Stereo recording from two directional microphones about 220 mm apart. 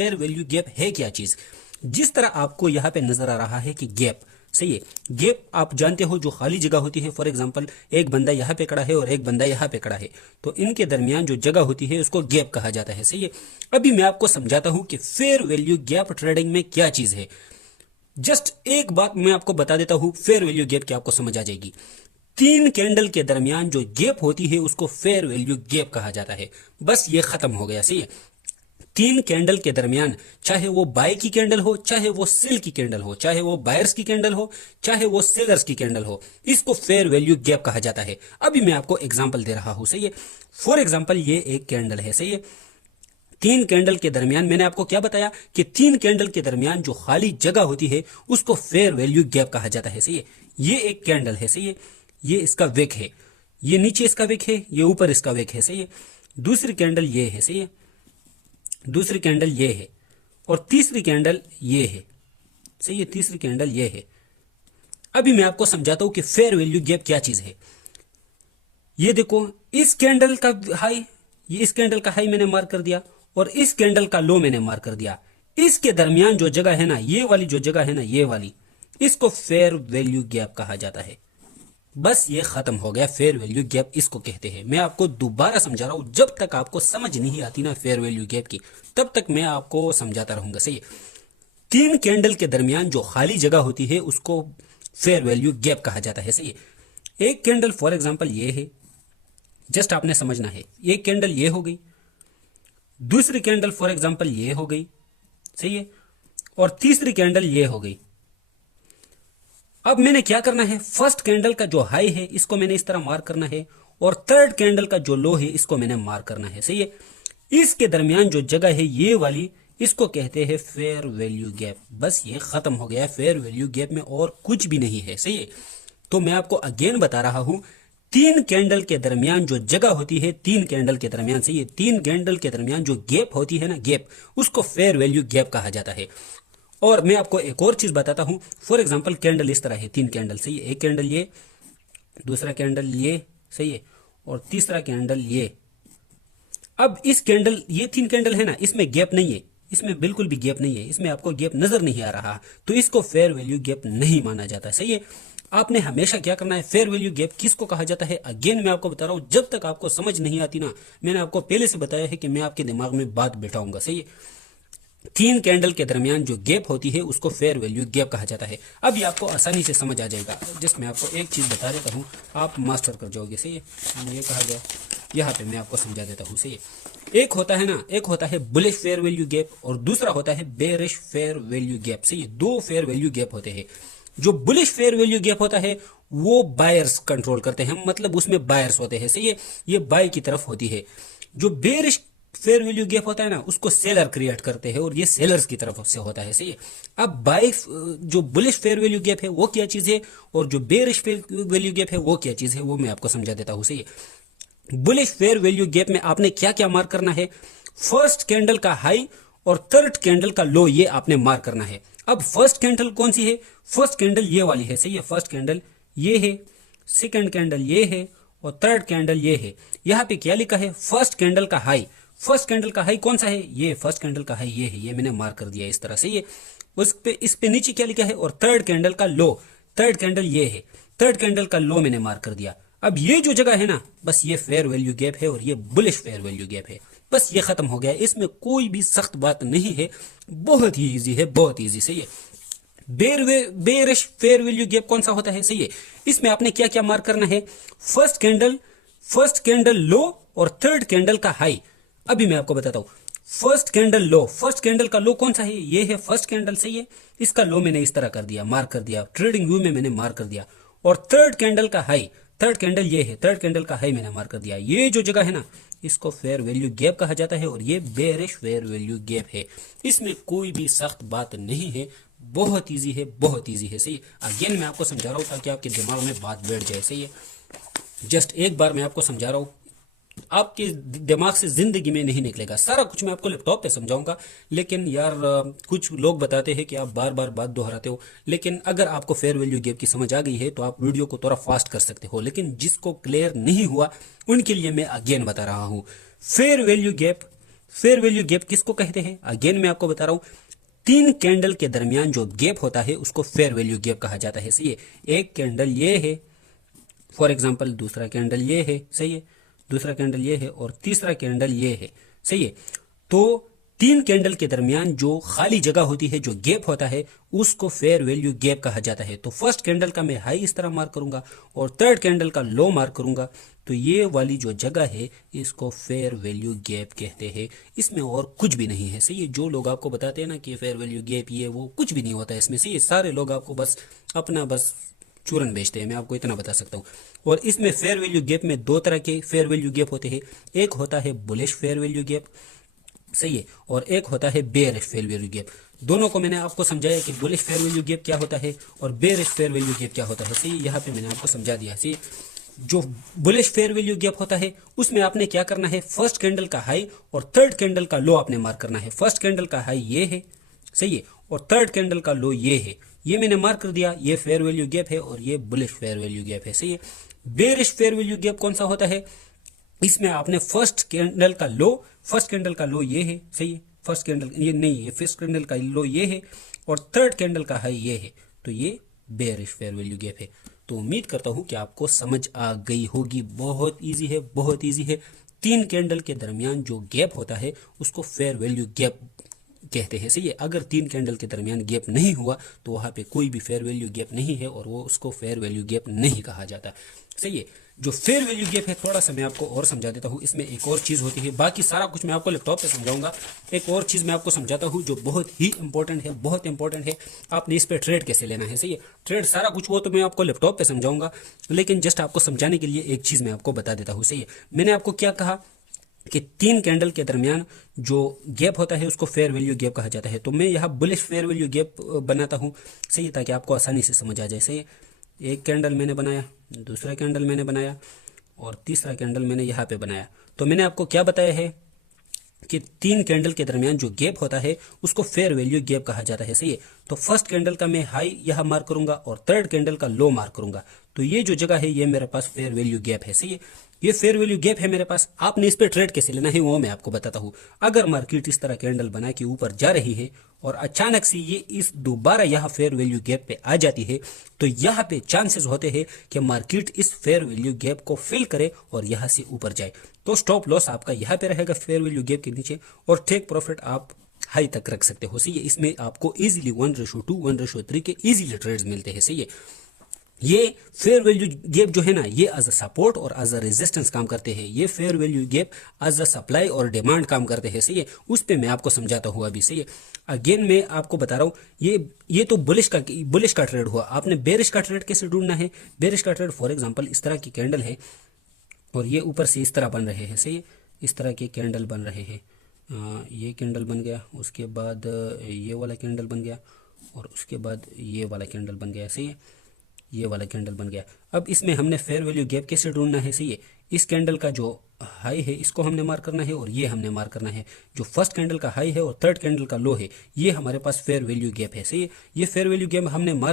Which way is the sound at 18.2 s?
45° left (ahead or behind).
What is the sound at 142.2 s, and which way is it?
Speech, 45° left (ahead or behind).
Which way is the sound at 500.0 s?
45° left (ahead or behind).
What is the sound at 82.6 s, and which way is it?
Speech, 45° left (ahead or behind).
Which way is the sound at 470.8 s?
45° left (ahead or behind).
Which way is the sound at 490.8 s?
45° left (ahead or behind).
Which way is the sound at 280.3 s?
35° left (ahead or behind).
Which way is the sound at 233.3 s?
45° left (ahead or behind).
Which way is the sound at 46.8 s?
45° left (ahead or behind).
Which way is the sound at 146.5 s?
45° left (ahead or behind).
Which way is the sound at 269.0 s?
45° left (ahead or behind).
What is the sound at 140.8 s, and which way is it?
Speech, 45° left (ahead or behind).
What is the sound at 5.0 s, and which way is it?
Speech, 45° left (ahead or behind).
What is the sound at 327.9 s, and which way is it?
A man's voice, 50° left (ahead or behind).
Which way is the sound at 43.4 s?
45° left (ahead or behind).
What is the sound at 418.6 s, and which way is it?
Speech, 45° left (ahead or behind).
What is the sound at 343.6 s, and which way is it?
A man's voice, 45° left (ahead or behind).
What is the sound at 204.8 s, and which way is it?
A man's voice, 45° left (ahead or behind).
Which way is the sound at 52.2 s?
50° left (ahead or behind).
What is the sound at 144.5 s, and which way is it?
Speech, 45° left (ahead or behind).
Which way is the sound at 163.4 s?
40° left (ahead or behind).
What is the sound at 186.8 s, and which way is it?
A man's voice, 40° left (ahead or behind).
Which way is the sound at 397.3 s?
40° left (ahead or behind).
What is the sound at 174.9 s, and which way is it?
Speech, 35° left (ahead or behind).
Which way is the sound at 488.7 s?
45° left (ahead or behind).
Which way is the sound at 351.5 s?
45° left (ahead or behind).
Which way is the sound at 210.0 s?
40° left (ahead or behind).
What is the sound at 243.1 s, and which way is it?
Speech, 50° left (ahead or behind).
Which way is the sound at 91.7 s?
50° left (ahead or behind).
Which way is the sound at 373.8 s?
40° left (ahead or behind).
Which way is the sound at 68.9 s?
50° left (ahead or behind).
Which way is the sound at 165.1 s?
40° left (ahead or behind).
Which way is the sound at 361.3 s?
45° left (ahead or behind).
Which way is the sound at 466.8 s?
45° left (ahead or behind).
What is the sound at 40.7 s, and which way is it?
Speech, 50° left (ahead or behind).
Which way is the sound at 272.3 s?
45° left (ahead or behind).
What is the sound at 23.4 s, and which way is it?
Speech, 45° left (ahead or behind).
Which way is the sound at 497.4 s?
45° left (ahead or behind).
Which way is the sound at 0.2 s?
45° left (ahead or behind).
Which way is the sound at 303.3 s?
45° left (ahead or behind).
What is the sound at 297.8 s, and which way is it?
Speech, 50° left (ahead or behind).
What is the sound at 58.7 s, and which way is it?
Speech, 50° left (ahead or behind).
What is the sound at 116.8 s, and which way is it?
Speech, 45° left (ahead or behind).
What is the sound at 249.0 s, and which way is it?
Speech, 45° left (ahead or behind).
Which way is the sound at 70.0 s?
50° left (ahead or behind).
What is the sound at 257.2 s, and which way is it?
Speech, 45° left (ahead or behind).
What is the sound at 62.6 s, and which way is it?
Speech, 45° left (ahead or behind).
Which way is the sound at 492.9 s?
45° left (ahead or behind).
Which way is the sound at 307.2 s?
45° left (ahead or behind).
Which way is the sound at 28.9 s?
40° left (ahead or behind).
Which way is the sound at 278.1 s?
35° left (ahead or behind).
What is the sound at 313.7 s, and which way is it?
Speech, 45° left (ahead or behind).